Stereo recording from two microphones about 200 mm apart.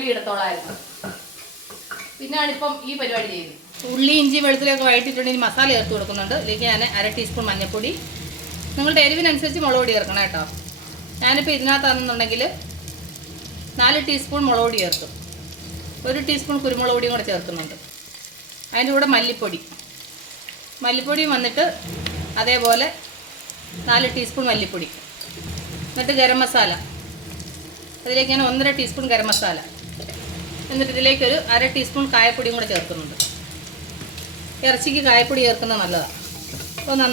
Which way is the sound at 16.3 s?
40° right (ahead or behind).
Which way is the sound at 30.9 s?
35° right (ahead or behind).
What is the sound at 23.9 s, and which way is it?
A woman's voice, 35° right (ahead or behind).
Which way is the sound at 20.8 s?
40° right (ahead or behind).